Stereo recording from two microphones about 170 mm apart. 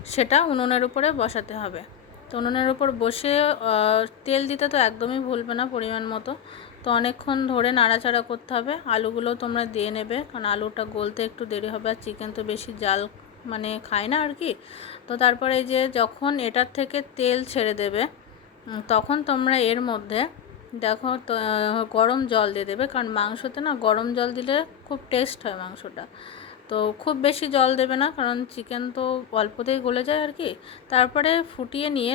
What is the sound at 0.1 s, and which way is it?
A woman's voice, 40° left (ahead or behind).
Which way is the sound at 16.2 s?
30° left (ahead or behind).